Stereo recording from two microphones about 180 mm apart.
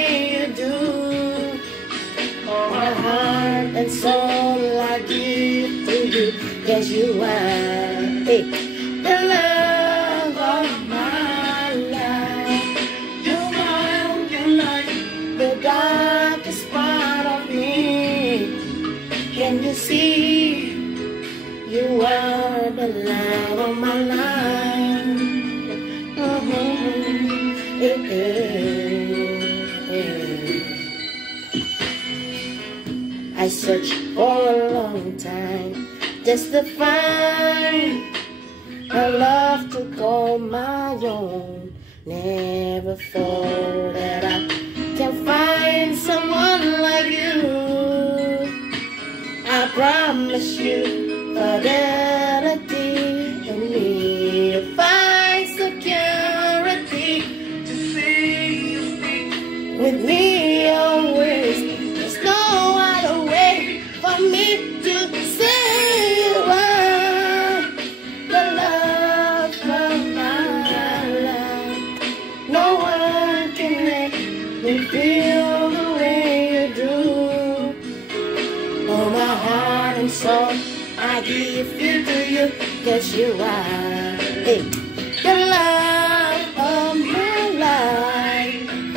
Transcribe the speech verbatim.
to do. All my heart and soul I give to you, 'cause you are hey, the love of my life. You smile, you light the darkest part of me. Can you see? You are the love of my life. Mm-hmm. Hey, hey, hey. I searched for a long time just to find a love to call my own. Never thought that I can find someone like you. I promise you fidelity in me, you'll find security to see you speak with me always. There's no other way for me to say you are the love of my life. No one can make me feel the way you do. Oh, my heart and soul I give you to you, 'cause you are hey, the love of my life.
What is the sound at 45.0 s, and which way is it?
Music, 20° left (ahead or behind).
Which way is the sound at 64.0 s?
30° left (ahead or behind).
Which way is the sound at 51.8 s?
15° left (ahead or behind).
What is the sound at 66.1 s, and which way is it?
Baby cry, 20° left (ahead or behind).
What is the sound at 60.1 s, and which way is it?
Music, 20° left (ahead or behind).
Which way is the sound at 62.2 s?
20° left (ahead or behind).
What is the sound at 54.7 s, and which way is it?
Music, 20° left (ahead or behind).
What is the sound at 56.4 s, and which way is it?
Music, 20° left (ahead or behind).